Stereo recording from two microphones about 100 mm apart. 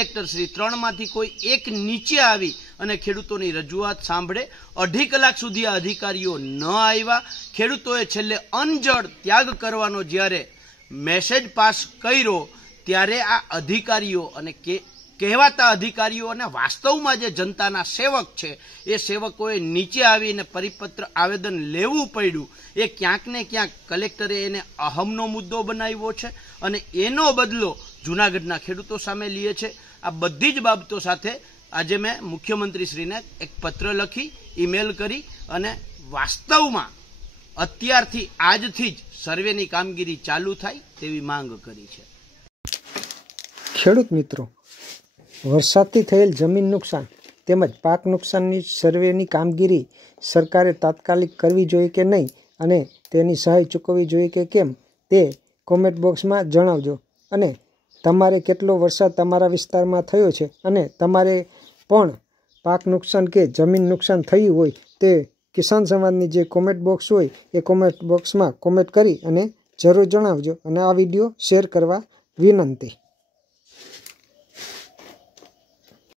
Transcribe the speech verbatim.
Collector Shri ત્રણમાંથી કોઈ એક નીચે આવી અને ખેડૂતોની રજૂઆત સાંભળે. અઢી કલાક સુધી આ અધિકારીઓ ન આવ્યા. ખેડૂતોએ છેલ્લે અનજળ ત્યાગ કરવાનો જ્યારે મેસેજ પાસ કર્યો ત્યારે આ અધિકારીઓ અને કે કહેવાતા અધિકારીઓ અને વાસ્તવમાં જે જનતાના સેવક છે એ સેવકોએ નીચે આવીને પરિપત્ર આવેદન લેવું પડ્યું. એ ક્યાંક ને ક્યાંક કલેક્ટરે એને અહમનો મુદ્દો બનાવ્યો છે અને એનો બદલો જૂનાગઢના ખેડૂતો સામે લે છે. આ બધી જ બાબતો સાથે આજે મેં મુખ્યમંત્રીશ્રીને એક પત્ર લખી ઈમેલ કરી અને વાસ્તવમાં અત્યારથી આજથી જ સર્વેની કામગીરી ચાલુ થાય તેવી માંગ કરી છે. ખેડૂત મિત્રો, વરસાદથી થયેલ જમીન નુકસાન તેમજ પાક નુકસાનની સર્વેની કામગીરી સરકારે તાત્કાલિક કરવી જોઈએ કે નહીં અને તેની સહાય ચૂકવવી જોઈએ કે કેમ તે કોમેન્ટ બોક્સમાં જણાવજો. અને તમારે કેટલો વરસાદ તમારા વિસ્તારમાં થયો છે અને તમારે પણ પાક નુકસાન કે જમીન નુકસાન થયું હોય તે કિસાન સંવાદની જે કોમેન્ટ બોક્સ હોય એ કોમેન્ટ બોક્સમાં કોમેન્ટ કરી અને જરૂર જણાવજો અને આ વિડીયો શેર કરવા વિનંતી.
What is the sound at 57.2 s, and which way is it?
Speech, 40° right (ahead or behind).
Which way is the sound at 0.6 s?
5° left (ahead or behind).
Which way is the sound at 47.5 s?
35° right (ahead or behind).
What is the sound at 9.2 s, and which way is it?
A man's voice, 10° left (ahead or behind).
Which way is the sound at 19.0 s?
15° left (ahead or behind).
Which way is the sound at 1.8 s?
10° left (ahead or behind).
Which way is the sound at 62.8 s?
20° right (ahead or behind).